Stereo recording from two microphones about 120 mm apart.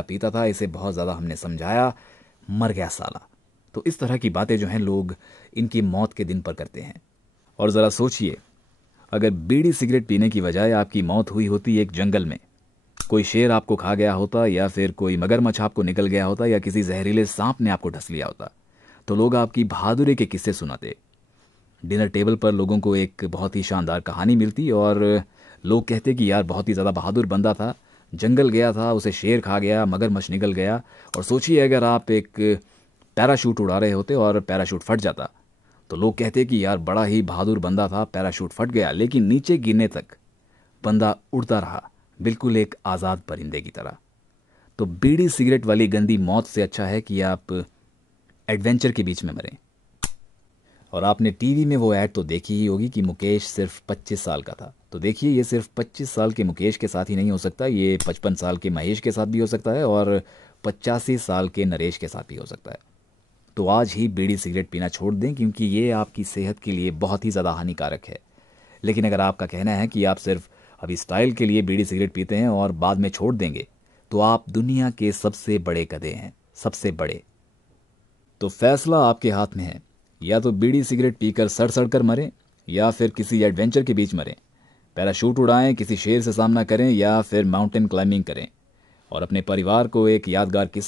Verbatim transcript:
पीता था, इसे बहुत ज़्यादा हमने समझाया, मर गया साला। तो इस तरह की बातें जो हैं लोग इनकी मौत के दिन पर करते हैं। और ज़रा सोचिए, अगर बीड़ी सिगरेट पीने की वजह आपकी मौत हुई होती एक जंगल में, कोई शेर आपको खा गया होता या फिर कोई मगरमच्छ आपको निकल गया होता या किसी जहरीले सांप ने आपको ढस लिया होता, तो लोग आपकी बहादुरी के किस्से सुनाते। डिनर टेबल पर लोगों को एक बहुत ही शानदार कहानी मिलती और लोग कहते कि यार बहुत ही ज़्यादा बहादुर बंदा था, जंगल गया था, उसे शेर खा गया, मगरमच्छ निकल गया। और सोचिए अगर आप एक पैराशूट उड़ा रहे होते और पैराशूट फट जाता, तो लोग कहते कि यार बड़ा ही बहादुर बंदा था, पैराशूट फट गया लेकिन नीचे गिरने तक बंदा उड़ता रहा, बिल्कुल एक आज़ाद परिंदे की तरह। तो बीड़ी सिगरेट वाली गंदी मौत से अच्छा है कि आप एडवेंचर के बीच में मरें। और आपने टीवी में वो ऐड तो देखी ही होगी कि मुकेश सिर्फ पच्चीस साल का था। तो देखिए, ये सिर्फ पच्चीस साल के मुकेश के साथ ही नहीं हो सकता, ये पचपन साल के महेश के साथ भी हो सकता है और पचासी साल के नरेश के साथ भी हो सकता है। तो आज ही बीड़ी सिगरेट पीना छोड़ दें, क्योंकि ये आपकी सेहत के लिए बहुत ही ज़्यादा हानिकारक है। लेकिन अगर आपका कहना है कि आप सिर्फ अभी स्टाइल के लिए बीड़ी सिगरेट पीते हैं और बाद में छोड़ देंगे, तो आप दुनिया के सबसे बड़े गधे हैं, सबसे बड़े। तो फैसला आपके हाथ में है, या तो बीड़ी सिगरेट पीकर सड़ सड़ कर मरें या फिर किसी एडवेंचर के बीच मरें, पैराशूट उड़ाएं, किसी शेर से सामना करें या फिर माउंटेन क्लाइंबिंग करें और अपने परिवार को एक यादगार किस्सा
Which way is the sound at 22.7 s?
30° left (ahead or behind).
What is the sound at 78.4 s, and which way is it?
Speech, 30° left (ahead or behind).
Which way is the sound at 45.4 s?
20° left (ahead or behind).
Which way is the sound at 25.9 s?
15° left (ahead or behind).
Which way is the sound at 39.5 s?
20° left (ahead or behind).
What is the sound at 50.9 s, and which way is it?
Speech, 30° left (ahead or behind).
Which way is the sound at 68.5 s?
25° left (ahead or behind).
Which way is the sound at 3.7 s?
15° left (ahead or behind).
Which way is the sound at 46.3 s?
30° left (ahead or behind).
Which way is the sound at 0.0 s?
25° left (ahead or behind).